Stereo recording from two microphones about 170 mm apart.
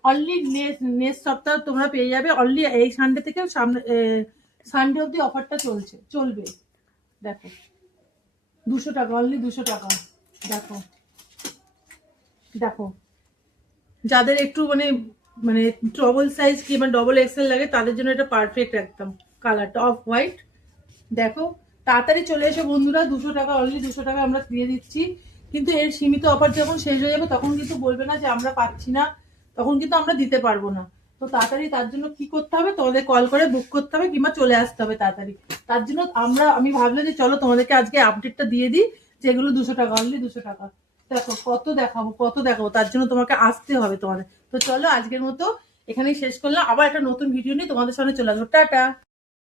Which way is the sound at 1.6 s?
10° left (ahead or behind).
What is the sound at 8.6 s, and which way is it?
Speech, 20° left (ahead or behind).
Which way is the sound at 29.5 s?
15° left (ahead or behind).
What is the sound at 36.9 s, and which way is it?
Speech, 15° left (ahead or behind).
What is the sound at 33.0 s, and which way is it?
Speech, 15° left (ahead or behind).